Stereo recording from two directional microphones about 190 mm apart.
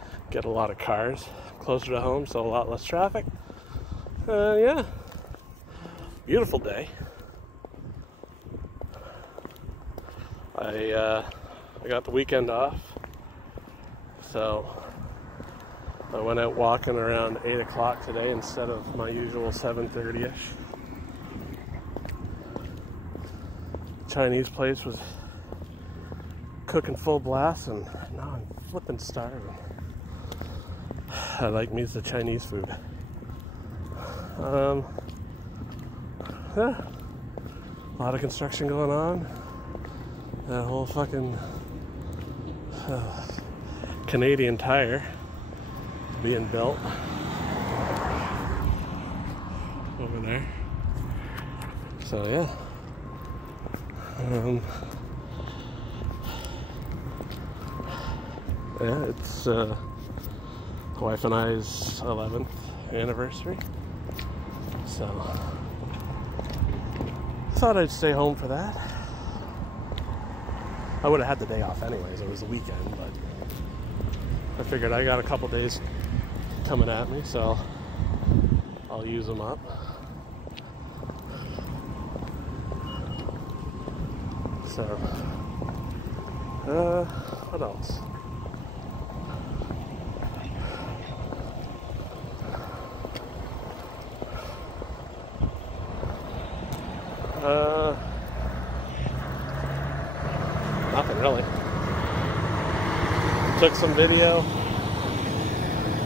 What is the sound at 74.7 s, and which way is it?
Speech, 15° right (ahead or behind).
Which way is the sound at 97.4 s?
15° right (ahead or behind).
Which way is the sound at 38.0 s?
10° right (ahead or behind).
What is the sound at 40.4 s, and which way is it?
Speech, 20° right (ahead or behind).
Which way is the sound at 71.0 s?
15° right (ahead or behind).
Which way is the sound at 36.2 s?
15° right (ahead or behind).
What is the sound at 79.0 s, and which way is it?
Speech, 25° right (ahead or behind).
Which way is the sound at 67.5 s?
15° right (ahead or behind).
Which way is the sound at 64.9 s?
25° right (ahead or behind).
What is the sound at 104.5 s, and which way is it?
Vehicle, 35° right (ahead or behind).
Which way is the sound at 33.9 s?
15° right (ahead or behind).